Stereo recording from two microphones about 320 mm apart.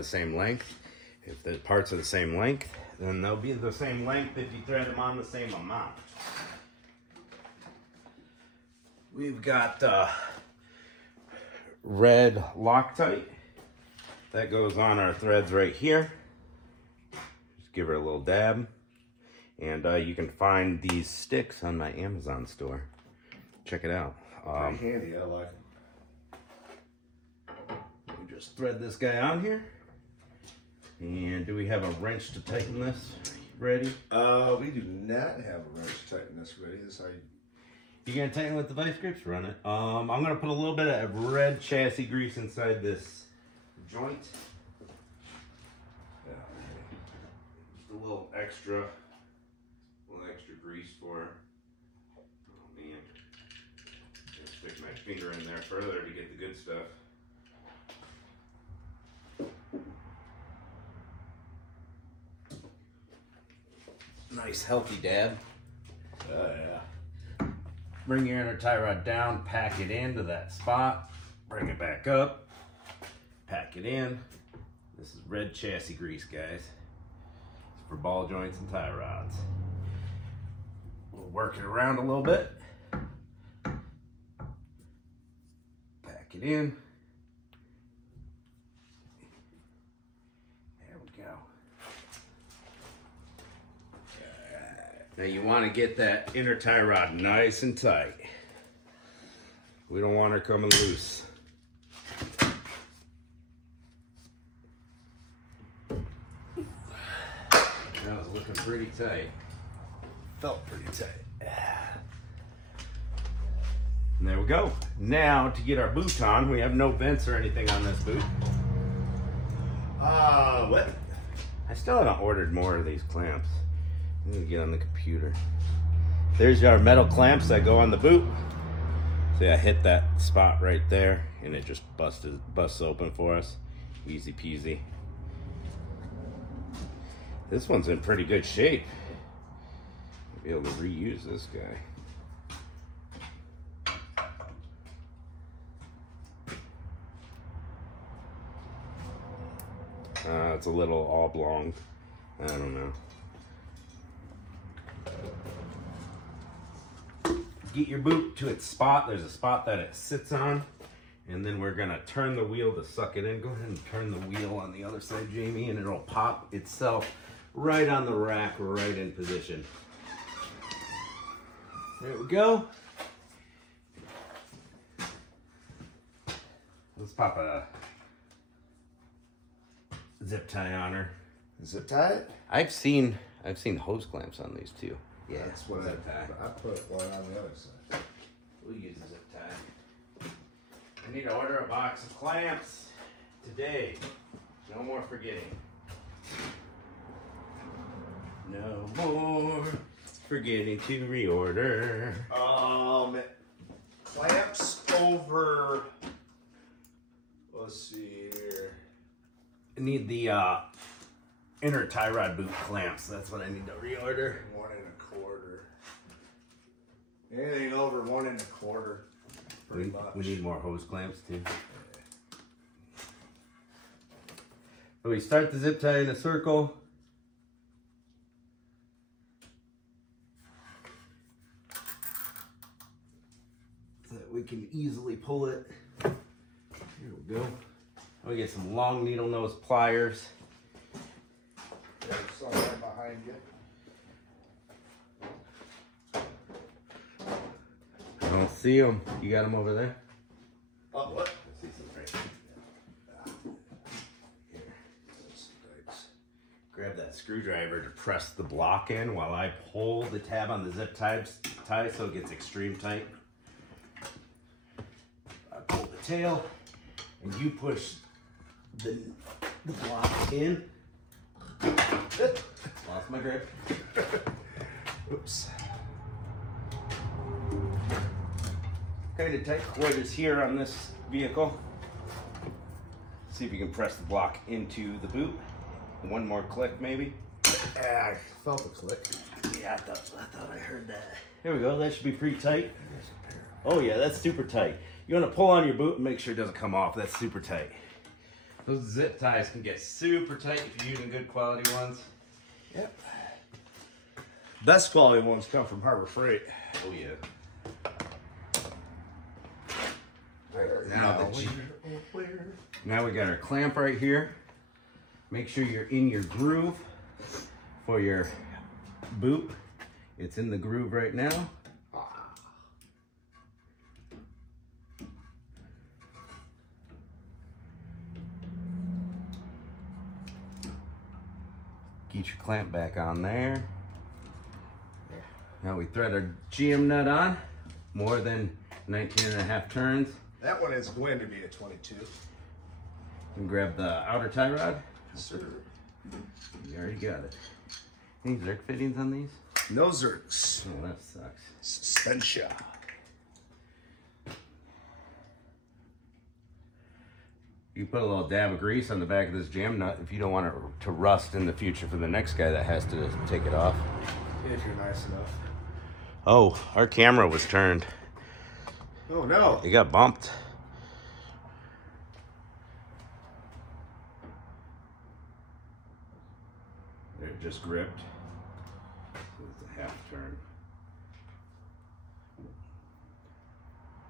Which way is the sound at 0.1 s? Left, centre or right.
Left.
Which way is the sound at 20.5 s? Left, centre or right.
Centre.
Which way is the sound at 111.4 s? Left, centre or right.
Right.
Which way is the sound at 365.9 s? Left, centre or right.
Right.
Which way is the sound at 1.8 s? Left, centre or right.
Centre.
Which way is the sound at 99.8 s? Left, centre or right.
Left.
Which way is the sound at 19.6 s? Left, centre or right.
Left.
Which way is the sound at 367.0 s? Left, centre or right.
Centre.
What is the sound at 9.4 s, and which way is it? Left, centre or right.
Speech, right.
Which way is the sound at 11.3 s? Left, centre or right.
Right.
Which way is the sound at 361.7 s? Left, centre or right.
Centre.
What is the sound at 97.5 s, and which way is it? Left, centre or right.
Speech, centre.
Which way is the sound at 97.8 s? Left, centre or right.
Left.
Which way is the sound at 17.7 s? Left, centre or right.
Left.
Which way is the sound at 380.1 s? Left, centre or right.
Centre.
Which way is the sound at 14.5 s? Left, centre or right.
Left.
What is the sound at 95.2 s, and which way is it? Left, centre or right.
Speech, left.